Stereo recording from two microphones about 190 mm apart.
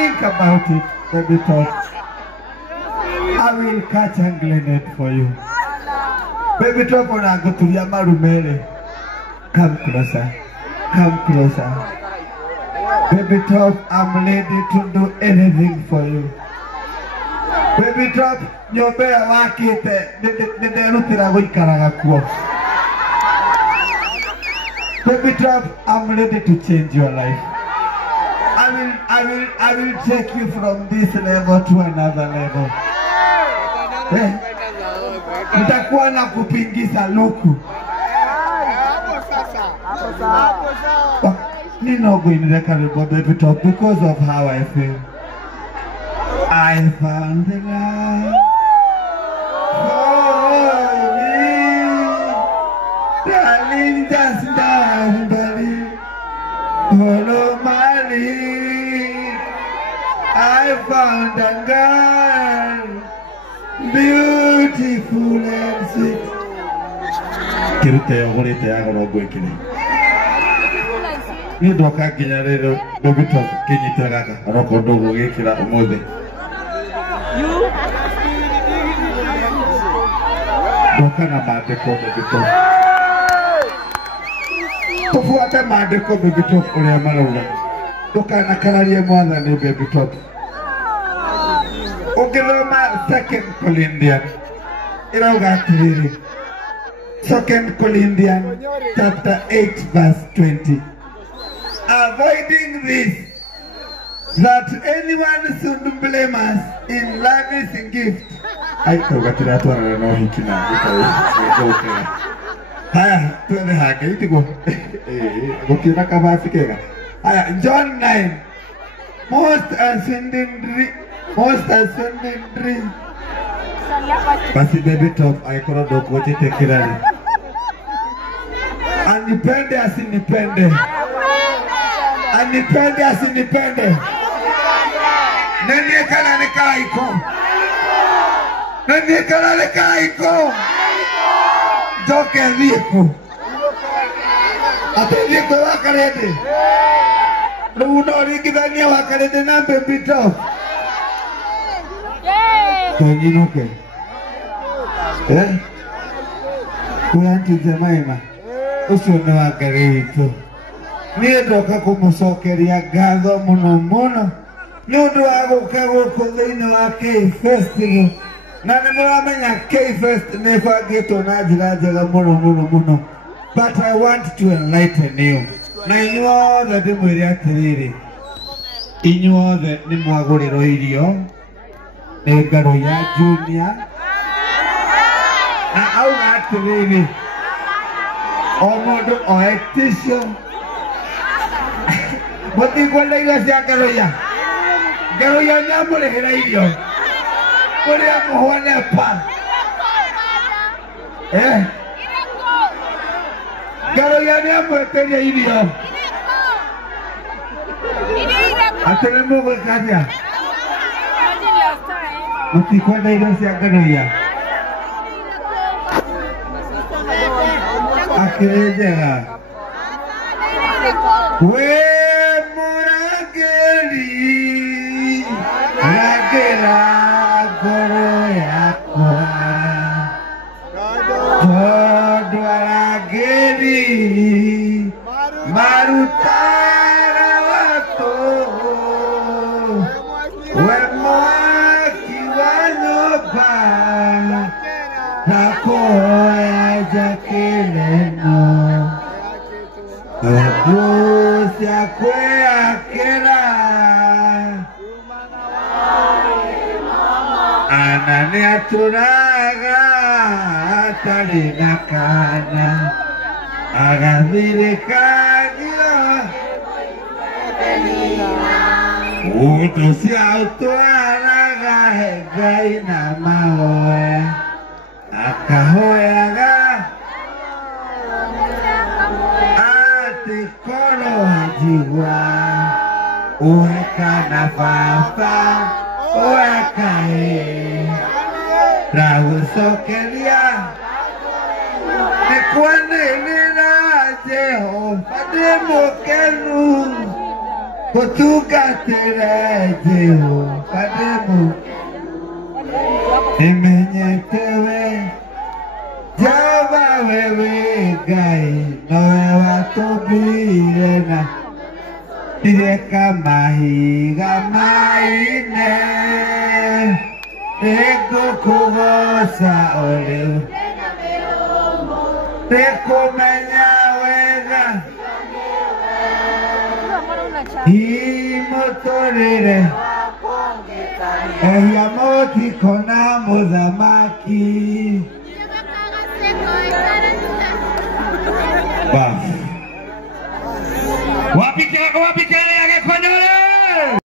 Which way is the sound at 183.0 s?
30° right (ahead or behind).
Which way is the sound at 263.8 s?
40° left (ahead or behind).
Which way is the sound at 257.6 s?
45° left (ahead or behind).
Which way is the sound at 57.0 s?
40° left (ahead or behind).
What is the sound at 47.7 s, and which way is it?
Speech, 40° left (ahead or behind).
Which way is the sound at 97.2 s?
45° left (ahead or behind).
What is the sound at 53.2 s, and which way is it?
Crowd, 45° left (ahead or behind).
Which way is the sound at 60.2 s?
45° left (ahead or behind).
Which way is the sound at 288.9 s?
45° left (ahead or behind).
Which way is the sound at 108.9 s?
55° right (ahead or behind).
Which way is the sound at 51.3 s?
40° left (ahead or behind).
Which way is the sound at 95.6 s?
45° right (ahead or behind).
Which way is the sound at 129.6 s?
40° left (ahead or behind).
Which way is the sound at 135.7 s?
60° right (ahead or behind).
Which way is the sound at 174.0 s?
40° left (ahead or behind).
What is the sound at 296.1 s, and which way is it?
Speech, 40° left (ahead or behind).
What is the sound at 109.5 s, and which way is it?
A man's voice, 50° left (ahead or behind).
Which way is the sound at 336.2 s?
55° left (ahead or behind).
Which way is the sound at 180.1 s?
50° left (ahead or behind).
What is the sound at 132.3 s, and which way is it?
A man's voice, 45° left (ahead or behind).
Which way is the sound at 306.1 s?
40° left (ahead or behind).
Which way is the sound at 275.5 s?
45° left (ahead or behind).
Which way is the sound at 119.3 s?
45° left (ahead or behind).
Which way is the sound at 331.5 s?
40° left (ahead or behind).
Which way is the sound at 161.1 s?
45° left (ahead or behind).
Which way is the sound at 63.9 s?
40° left (ahead or behind).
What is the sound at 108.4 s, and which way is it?
Snicker, 55° right (ahead or behind).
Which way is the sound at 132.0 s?
20° left (ahead or behind).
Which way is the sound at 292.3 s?
50° left (ahead or behind).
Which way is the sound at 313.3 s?
45° left (ahead or behind).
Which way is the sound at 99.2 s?
45° left (ahead or behind).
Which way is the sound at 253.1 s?
30° left (ahead or behind).